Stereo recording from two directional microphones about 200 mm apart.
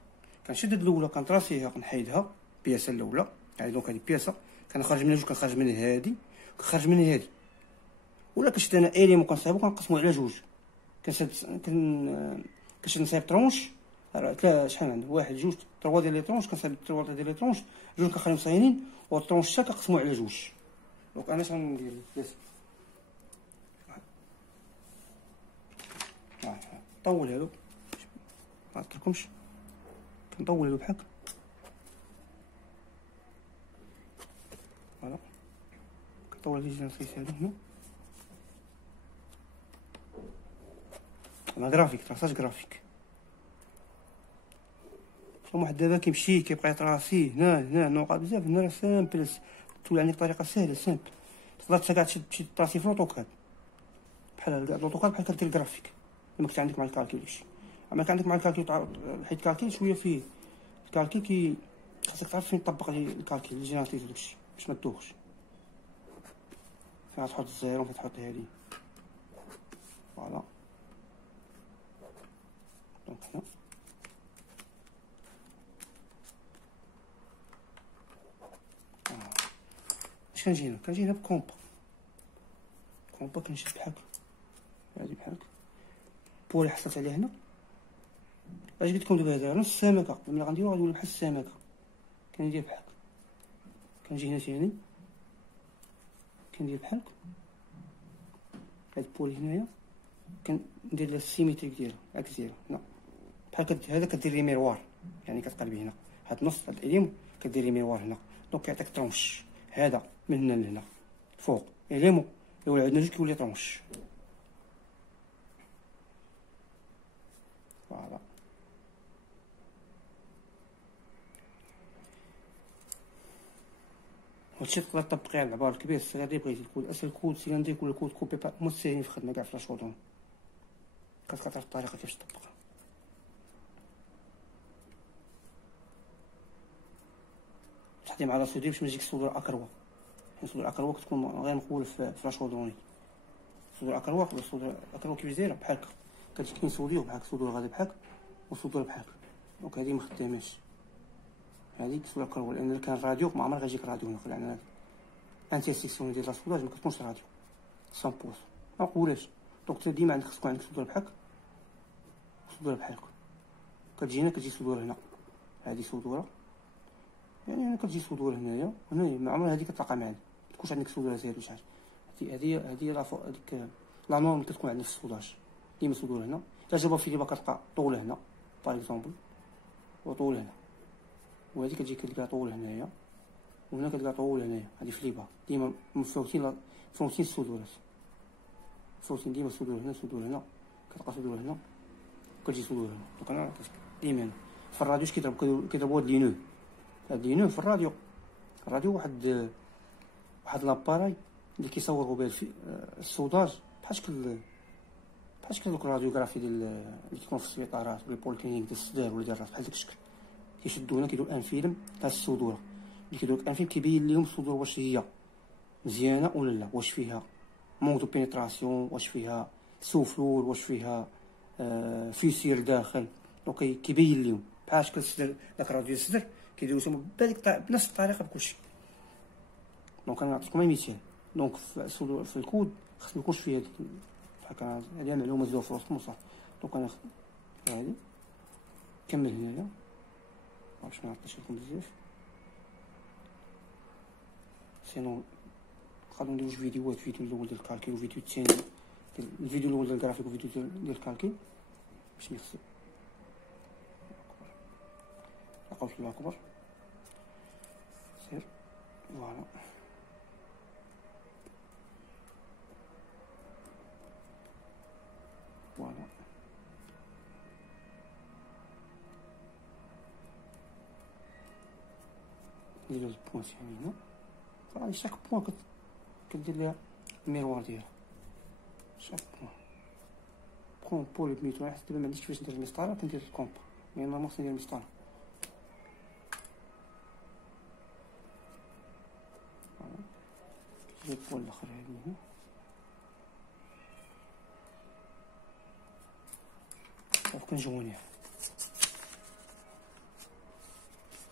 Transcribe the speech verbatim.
كنشدد الاولى كنطراسيها كنحيدها البياسه الاولى. يعني دونك هذه البياسه كنخرج منها جوج، كنخرج من هذه كنخرج من هذه، ولا كنشد انا اليم وكنصايبو كنقسمو على جوج. كنشد كن كنشد نصايب طرونش ثلاثه، شحال عندي واحد جوج تروا ديال لي طرونش، كنصايب تروا ديال لي طرونش، جوج كنخليهم صاينين والطرونش حتى كنقسمو على جوج. دونك انا اش غندير طول هادو ما عطيتلكمش، كنطول هادو بحال هكا فوالا. كنطول هاد الجناسيس هادو هنا انا غرافيك طراساج غرافيك. شوف واحد دابا كيمشي كيبقى يطراسي هنا هنا نوقع بزاف هنا، راه سامبل تولي عندك طريقه سهله سامبل. تقدر حتى كاع تمشي طراسي في لوطوكاد بحال كاع لوطوكاد بحال كدير الغرافيك لما كنت عندك مع الكالكيل داكشي. اما كان عندك مع الكالكيل حيت الكالكيل شويه فيه الكالكيل كي خاصك تعرف فين تطبق الكالكيل الجيناتيز وداكشي باش ما تدوخش. فين تحط الزيرو فين تحط هادي فوالا. دونك هنا اش كنجي هنا كنجي هنا بكومبا كومبا كنشد بحال هكا هادي بحال هكا بولي حصلت عليه هنا. اش قلت لكم دابا هذا نص السمكه ملي غنديرو غادي يولي بحال السمكه. كندير بحال هكا كنجي هنا ثاني كندير بحال هكا هاد البولي هنايا كندير لها السيميتريك ديالها هاك ديالها هنا بحال هكا. هذا كدير ليه ميروار يعني كتقلبي هنا هاد النص هاد الاليم كدير ليه ميروار هنا. دونك كيعطيك طرونش هذا من هنا لهنا فوق اليمو يولي عندنا جوج كيولي طرونش فوالا. هادشي تقدر تطبقيه على العبار الكبير الصغير اللي بغيتي. الكود اسهل كود سيلندريك ولا كود كوبي با هما ساهلين في الخدمه كاع في لاشوطون. كتعرف الطريقه كيفاش تطبقها. تحطي مع لاسودي باش ما تجيك الصدور اكروا. الصدور اكروا كتكون غير مقبوله في لاشوطوني. الصدور اكروا ولا الصدور اكروا كيفاش دايره بحال هكا كتجي كنسوليو بحال هكا صدور غادي بحال هكا وصدور بحال هكا. دونك هادي مخداماش هادي صدور اكروا لان كان راديو ما عمر غيجيك راديو هنا لان انترسيكسيون ديال لاسوداج ما كتكونش راديو مية بالمية ما مقبولاش. دونك ديما عندك خصك عندك صدور بحال هكا صدور بحال هكا كتجي هنا كتجي صدور هنا هادي صدوره يعني انا كتجي صدور هنايا هنايا مع عمر هذيك كتلقى معنا متكونش عندك سوداج زايد وشحال. هذه هذه هذه لا فوق هذيك لا نورم كتكون عندنا في السوداج ديما صدور هنا. تا جابا في ديما كتلقى طول هنا باغ اكزومبل وطول هنا، وهذه كتجي كتلقى طول هنايا وهنا كتلقى طول هنايا. هذه فليبا ديما مفوتين مفوتين الصدورات، مفوتين ديما صدور هنا صدور هنا كتلقى صدور هنا وكتجي صدور هنا. دونك انا ديما في الراديو اش كيضرب كيضربوا هاد لينو هاد لينو في الراديو. الراديو واحد واحد لاباراي اللي كيصوروا به الصوداج بحال شكل بحال شكل دوك الراديوغرافي ديال اللي كيكون في السبيطارات ولا البوليكلينيك ديال الصدر ولا ديال الراس بحال داك الشكل. كيشدو هنا كيديروا ان فيلم تاع الصدور اللي كيديروا ان فيلم كيبين لهم الصدور واش هي مزيانه ولا لا، واش فيها مودو بينيتراسيون، واش فيها سوفلور، واش فيها آه فيسير داخل. دونك كيبين لهم بحال شكل الصدر داك الراديو الصدر كيديروا تما بنفس الطريقه بكلشي. دونك انا نعطيكم مثال. دونك في, في الكود خص ميكونش فيه هاديك هكا. هادي معلومه زيدوها في راسكم وصافي. دونك انا هادي كمل هنايا باش ما نعطيش لكم بزاف، سينو نقدروا نديرو جوج فيديوهات، فيديو الاول ديال الكالكيل وفيديو الثاني الفيديو الاول ديال الجرافيك وفيديو ديال الكالكيل باش نخسر اقول الله اكبر. سير فوالا فوالا نديرو البوان ثاني هنا. صافي شاك بوان كدير ليها الميروار ديالها. شاك بوان بخون بول بميتو. حيت دابا معنديش كيفاش ندير المسطره كندير الكومب، مي نورمال خصني ندير المسطره. كيجي البوان الاخر هادي هنا صافي كنجونيها.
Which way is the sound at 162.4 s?
20° left (ahead or behind).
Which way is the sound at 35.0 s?
45° left (ahead or behind).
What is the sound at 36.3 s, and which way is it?
Speech, 45° left (ahead or behind).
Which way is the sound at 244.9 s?
30° left (ahead or behind).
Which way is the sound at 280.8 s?
25° left (ahead or behind).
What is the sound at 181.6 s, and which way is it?
Speech, 25° left (ahead or behind).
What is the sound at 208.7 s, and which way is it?
Speech, 25° left (ahead or behind).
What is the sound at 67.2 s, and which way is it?
Speech, 30° left (ahead or behind).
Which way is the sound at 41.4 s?
40° left (ahead or behind).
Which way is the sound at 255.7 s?
25° left (ahead or behind).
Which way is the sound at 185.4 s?
25° left (ahead or behind).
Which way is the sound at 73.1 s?
30° left (ahead or behind).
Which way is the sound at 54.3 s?
40° left (ahead or behind).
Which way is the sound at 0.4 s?
45° left (ahead or behind).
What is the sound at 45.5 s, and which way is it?
Speech, 35° left (ahead or behind).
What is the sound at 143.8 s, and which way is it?
Speech, 35° left (ahead or behind).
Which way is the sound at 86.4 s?
35° left (ahead or behind).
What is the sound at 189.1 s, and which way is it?
Speech, 25° left (ahead or behind).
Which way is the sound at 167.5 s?
20° left (ahead or behind).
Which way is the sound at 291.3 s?
25° left (ahead or behind).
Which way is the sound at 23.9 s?
55° left (ahead or behind).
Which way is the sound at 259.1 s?
25° left (ahead or behind).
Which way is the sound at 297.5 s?
40° left (ahead or behind).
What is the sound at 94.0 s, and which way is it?
Speech, 35° left (ahead or behind).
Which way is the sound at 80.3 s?
45° left (ahead or behind).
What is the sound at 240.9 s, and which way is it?
Speech, 30° left (ahead or behind).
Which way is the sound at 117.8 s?
35° left (ahead or behind).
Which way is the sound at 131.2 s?
35° left (ahead or behind).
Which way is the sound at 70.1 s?
25° left (ahead or behind).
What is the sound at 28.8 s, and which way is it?
Speech, 50° left (ahead or behind).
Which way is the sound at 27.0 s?
45° left (ahead or behind).